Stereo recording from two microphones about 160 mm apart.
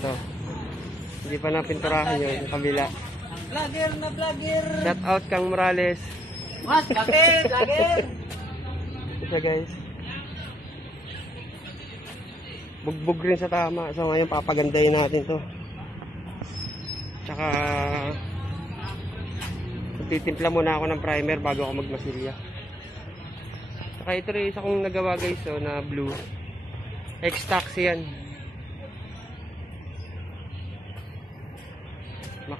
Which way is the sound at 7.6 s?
25° left (ahead or behind).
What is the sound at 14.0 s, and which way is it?
Speech, 25° left (ahead or behind).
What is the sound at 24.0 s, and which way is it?
A man's voice, 5° left (ahead or behind).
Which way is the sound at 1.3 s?
15° left (ahead or behind).